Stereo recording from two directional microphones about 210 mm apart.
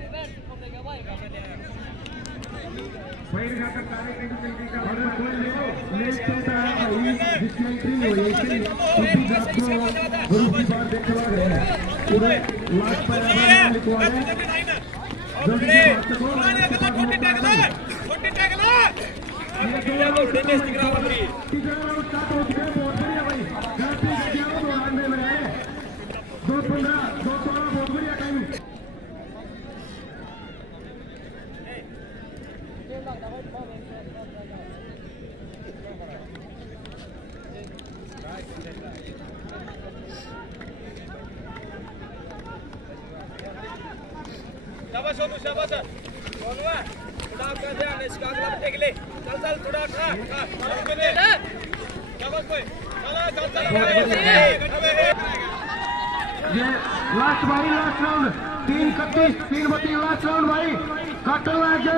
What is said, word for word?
शाबाश सोनू शाबाश सोनू है थोड़ा आपका ध्यान इसका अगला टेक ले चल चल थोड़ा खा खा शाबाश भाई चलो चल चल ये लास्ट भाई लास्ट राउंड तीन इकतीस तीन बत्तीस लास्ट राउंड भाई कट लग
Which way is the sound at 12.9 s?
45° right (ahead or behind).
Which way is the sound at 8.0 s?
50° right (ahead or behind).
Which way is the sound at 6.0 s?
50° right (ahead or behind).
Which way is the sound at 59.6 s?
5° left (ahead or behind).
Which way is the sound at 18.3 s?
45° right (ahead or behind).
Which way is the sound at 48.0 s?
55° right (ahead or behind).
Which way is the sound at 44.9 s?
55° right (ahead or behind).